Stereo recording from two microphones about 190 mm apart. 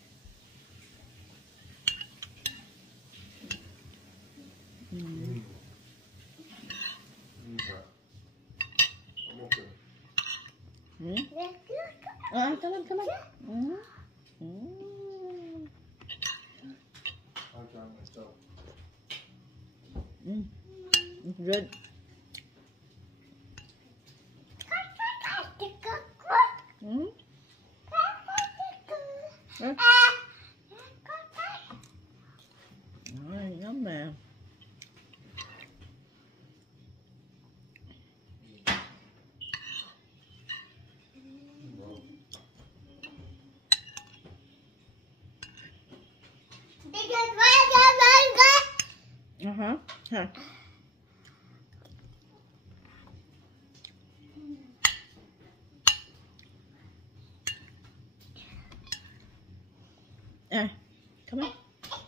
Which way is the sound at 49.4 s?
15° right (ahead or behind).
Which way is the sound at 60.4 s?
15° right (ahead or behind).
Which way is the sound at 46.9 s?
5° right (ahead or behind).